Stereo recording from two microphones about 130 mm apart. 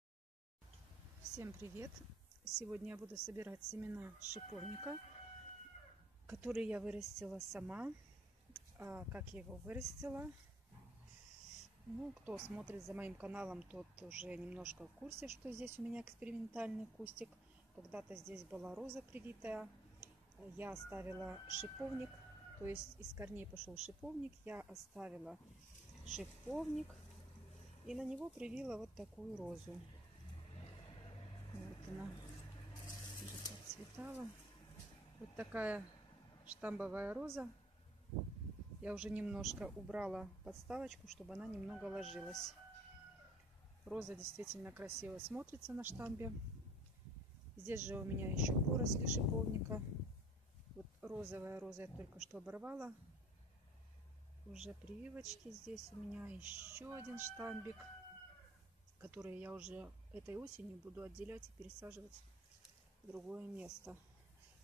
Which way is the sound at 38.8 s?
10° right (ahead or behind).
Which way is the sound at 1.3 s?
25° right (ahead or behind).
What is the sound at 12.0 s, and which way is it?
Speech, 10° right (ahead or behind).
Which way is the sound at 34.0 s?
15° right (ahead or behind).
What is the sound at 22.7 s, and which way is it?
A woman's voice, 15° right (ahead or behind).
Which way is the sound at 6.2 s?
10° right (ahead or behind).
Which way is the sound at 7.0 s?
Centre (ahead or behind).